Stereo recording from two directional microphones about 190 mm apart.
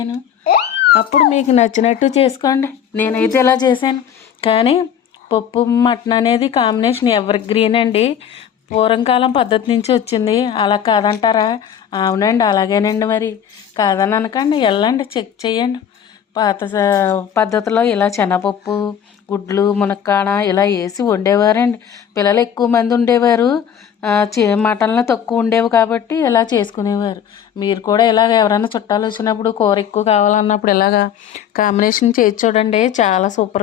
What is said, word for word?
నేను అప్పుడు మీకు నచ్చినట్టు చేసుకోండి. నేనైతే ఇలా చేశాను. కానీ పప్పు మటన్ అనేది కాంబినేషన్ ఎవర్ గ్రీన్ అండి. పూర్వకాలం పద్ధతి నుంచి వచ్చింది. అలా కాదంటారా? అవునండి, అలాగేనండి. మరి కాదని అనకండి, వెళ్ళండి చెక్ చేయండి. పాత పద్ధతిలో ఇలా శనగపప్పు, గుడ్లు, మునక్కాడ ఇలా వేసి వండేవారండి. పిల్లలు ఎక్కువ మంది ఉండేవారు, మటన్లు తక్కువ ఉండేవి కాబట్టి ఇలా చేసుకునేవారు. మీరు కూడా ఇలాగ ఎవరైనా చుట్టాలు వచ్చినప్పుడు కూర ఎక్కువ కావాలన్నప్పుడు ఇలాగా కాంబినేషన్ చేసి చూడండి, చాలా సూపర్.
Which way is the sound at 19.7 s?
5° left (ahead or behind).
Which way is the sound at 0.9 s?
35° left (ahead or behind).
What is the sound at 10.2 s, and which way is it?
Speech, 20° left (ahead or behind).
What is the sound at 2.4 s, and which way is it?
Speech, 15° left (ahead or behind).